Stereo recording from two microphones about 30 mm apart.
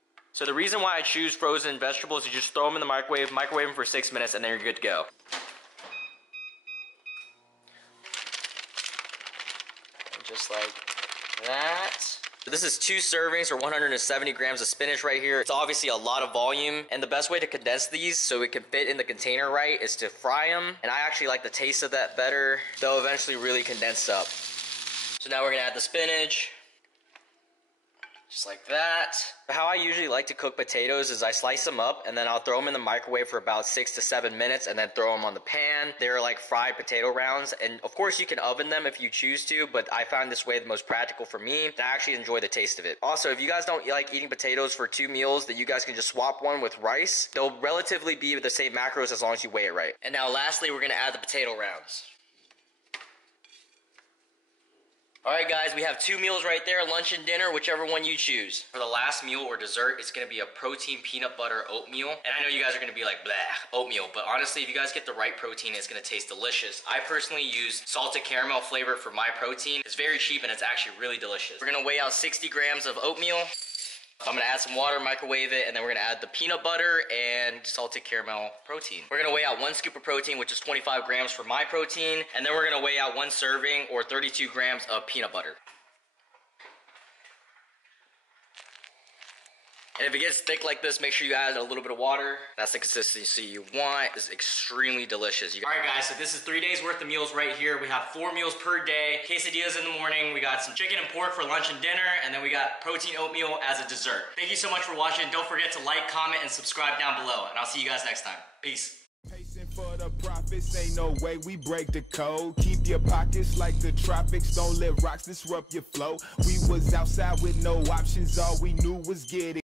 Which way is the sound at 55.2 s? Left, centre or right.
Left.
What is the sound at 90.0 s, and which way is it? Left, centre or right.
Speech, left.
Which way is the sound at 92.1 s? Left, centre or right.
Left.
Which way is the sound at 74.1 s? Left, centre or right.
Left.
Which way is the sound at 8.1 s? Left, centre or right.
Centre.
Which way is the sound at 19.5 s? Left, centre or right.
Left.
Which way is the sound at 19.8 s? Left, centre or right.
Left.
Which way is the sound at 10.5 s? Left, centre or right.
Centre.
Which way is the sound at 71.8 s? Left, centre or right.
Left.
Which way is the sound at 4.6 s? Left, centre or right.
Left.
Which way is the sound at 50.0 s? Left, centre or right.
Left.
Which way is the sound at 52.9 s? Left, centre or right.
Centre.